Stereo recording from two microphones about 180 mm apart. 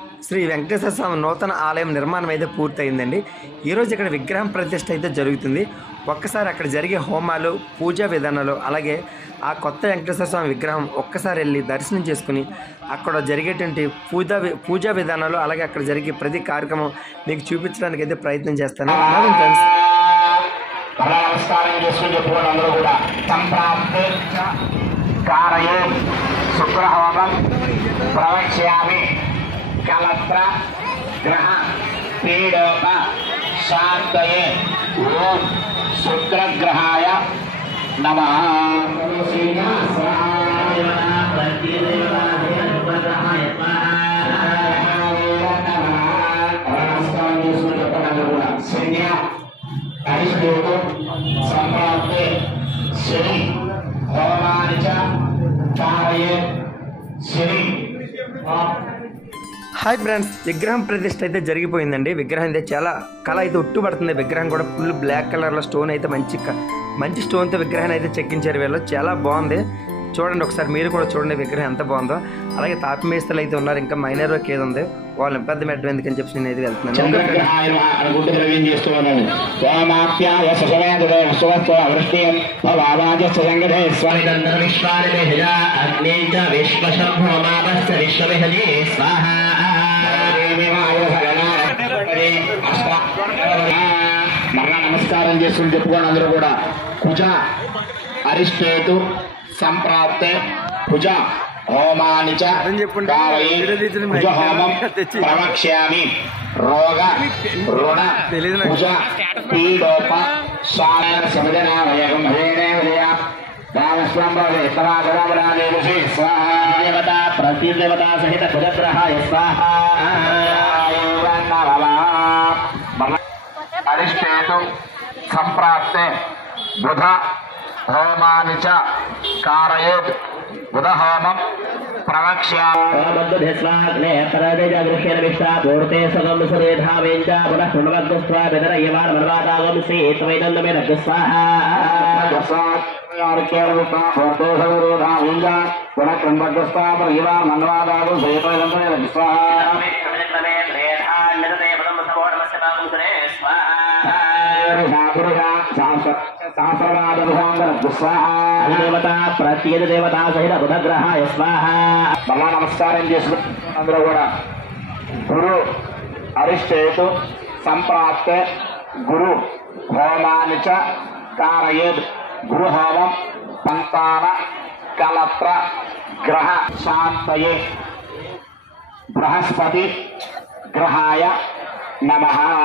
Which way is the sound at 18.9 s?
15° left (ahead or behind).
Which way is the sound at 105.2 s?
45° left (ahead or behind).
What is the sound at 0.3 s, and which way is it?
Speech, centre (ahead or behind).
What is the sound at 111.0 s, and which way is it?
A man's voice, 60° left (ahead or behind).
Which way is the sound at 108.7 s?
25° left (ahead or behind).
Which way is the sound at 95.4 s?
55° left (ahead or behind).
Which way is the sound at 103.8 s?
15° right (ahead or behind).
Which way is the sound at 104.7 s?
10° right (ahead or behind).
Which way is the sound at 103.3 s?
5° left (ahead or behind).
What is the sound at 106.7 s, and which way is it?
Speech, 30° left (ahead or behind).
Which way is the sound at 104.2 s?
10° left (ahead or behind).